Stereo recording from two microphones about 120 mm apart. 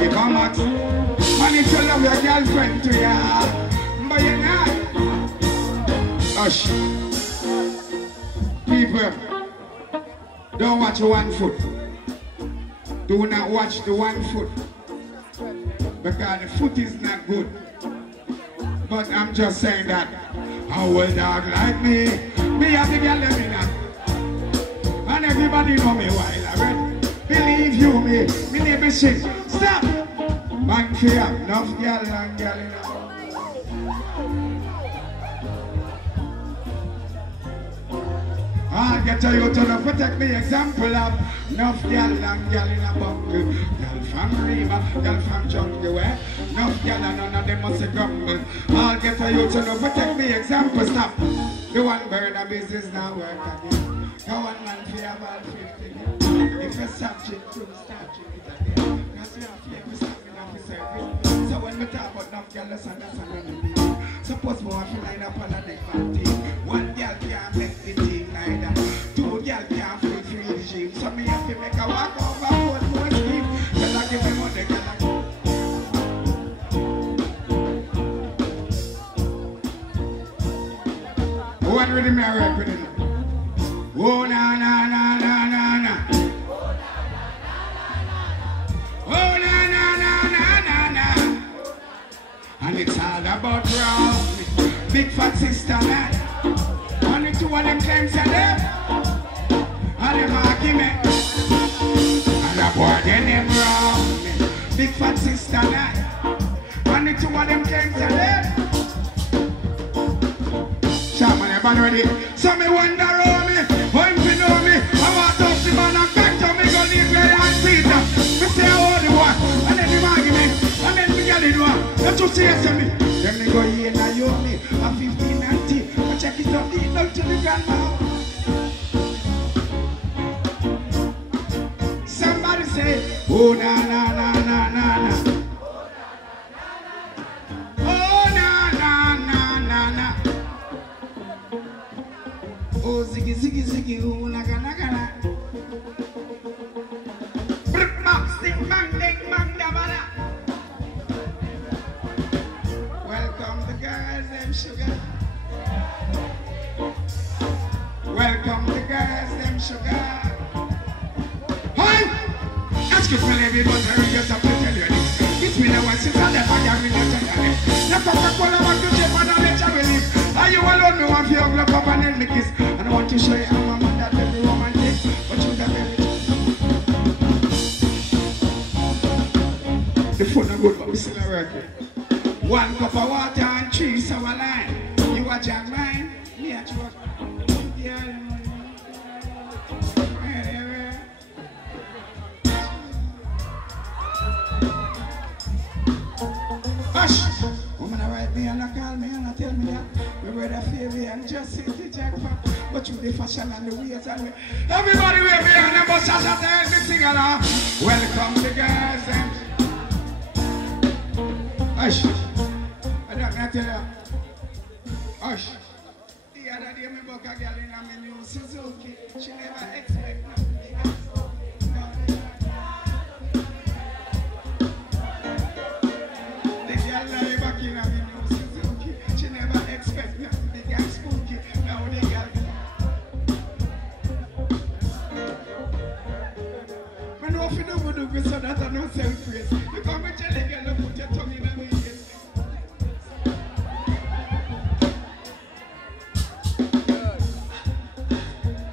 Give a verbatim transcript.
Come on. And if you love your girlfriend to ya, but you're not. Hush. People, don't watch one foot. Do not watch the one foot. Because the foot is not good. But I'm just saying that a old dog like me, me have the girl let me not. And everybody know me while I read. Believe you me, me name is shit. Stop! Man for enough girl and girl enough. I'll get to you to the protect me example of enough girl and girl in a bungle. Girl from river, girl from jungle, eh? Enough girl and none of them must grumble. I'll get to you to the protect me example. Stop. The one bird of business now work again. Go one man for about fifty. If you're subject to start it again. Cause you have to stop me now for service. So when we talk about enough girl, let's understand what it means. Suppose we want to line up on a neck man team. One girl can't make the team like that. Two girl can't fulfill the dream. So me have to make a walk over one more scheme. Girl I give me money, girl I Who ain't ready me a record in it? Oh na na na na na na. Oh na na na na na na. And it's all about round. Big fat sister man. And the two of them claims are them. And them argument. And the boy then them round. Big fat sister man. And the two of them claims are them. Shaman, everybody ready? So me wonder how me, when you know me, I want to see man and back to me go leave me and see them. Me say I hold the one, and then the argument, and then me get it one. Don't you see it to me? Then me go here and you me, I'm fifteen ninety, I check it out, lead down to the grandma. Somebody say, oh na na na na na na. Oh, ziggy, ziggy, ziggy, oh, naga, naga, naga. Brr, mop, stick, mang, ding, mang, dabala. Welcome the girls, them sugar. Welcome the girls, them sugar. Hi! Excuse me, lady, but I really just have to tell you this. It's been a while since I left, I can't really tell you this. The Coca-Cola want to shape and I'll let you believe. Are you alone? Me want to hug up up and then me kiss. And I want to show you how my mother very romantic, but you that very the phone is good, but we still work. One cup of water and three sour lime. You watch your mind, me at work. Hush! Woman, I write me and I call me and I tell me that my brother Favy and just hit the jackpot. But you the fashion and the ways and me. Everybody with me and the bus has a tell me sing along. Welcome the girls and hush. I don't know tell you. Hush. The other day me book a girl in a new Suzuki. She never expect nothing. So that I don't self-praise. You come and tell the girl to put your tongue in my ears.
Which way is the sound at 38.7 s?
25° right (ahead or behind).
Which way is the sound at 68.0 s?
20° right (ahead or behind).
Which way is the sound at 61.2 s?
20° right (ahead or behind).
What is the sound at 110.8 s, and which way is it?
Music, 30° right (ahead or behind).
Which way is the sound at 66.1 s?
20° right (ahead or behind).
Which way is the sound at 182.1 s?
25° right (ahead or behind).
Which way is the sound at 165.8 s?
25° right (ahead or behind).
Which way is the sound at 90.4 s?
20° right (ahead or behind).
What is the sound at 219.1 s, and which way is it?
Speech, 20° right (ahead or behind).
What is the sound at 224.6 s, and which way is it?
Music, 20° right (ahead or behind).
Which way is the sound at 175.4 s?
25° right (ahead or behind).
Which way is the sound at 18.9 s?
20° right (ahead or behind).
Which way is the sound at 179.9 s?
25° right (ahead or behind).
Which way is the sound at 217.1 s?
20° right (ahead or behind).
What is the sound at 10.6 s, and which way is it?
Music, 20° right (ahead or behind).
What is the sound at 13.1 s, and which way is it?
Music, 20° right (ahead or behind).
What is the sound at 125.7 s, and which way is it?
Music, 25° right (ahead or behind).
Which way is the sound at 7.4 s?
20° right (ahead or behind).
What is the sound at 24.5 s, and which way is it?
Music, 20° right (ahead or behind).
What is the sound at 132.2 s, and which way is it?
Music, 25° right (ahead or behind).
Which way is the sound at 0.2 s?
20° right (ahead or behind).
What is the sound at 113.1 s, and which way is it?
Music, 25° right (ahead or behind).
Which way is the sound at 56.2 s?
20° right (ahead or behind).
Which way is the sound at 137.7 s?
25° right (ahead or behind).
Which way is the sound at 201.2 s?
20° right (ahead or behind).